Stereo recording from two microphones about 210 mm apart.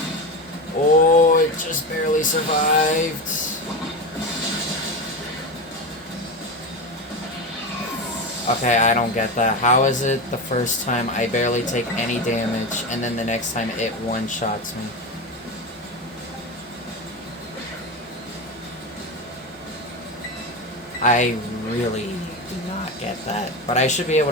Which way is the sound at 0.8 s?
40° left (ahead or behind).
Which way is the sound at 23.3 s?
35° left (ahead or behind).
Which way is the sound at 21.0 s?
35° left (ahead or behind).